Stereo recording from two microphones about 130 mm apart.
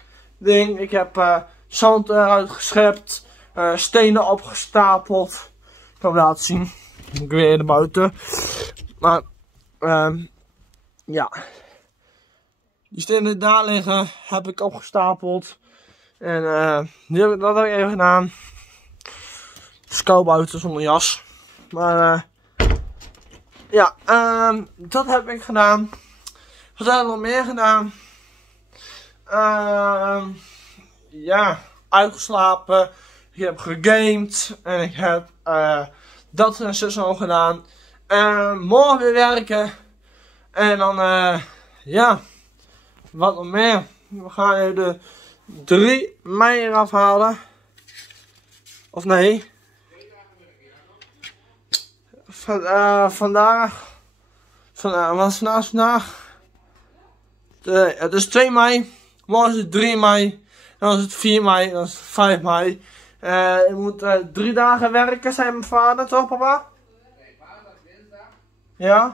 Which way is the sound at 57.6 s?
5° left (ahead or behind).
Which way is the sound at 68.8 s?
15° left (ahead or behind).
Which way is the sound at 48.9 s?
5° right (ahead or behind).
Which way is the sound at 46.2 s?
10° left (ahead or behind).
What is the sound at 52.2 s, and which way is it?
Speech, centre (ahead or behind).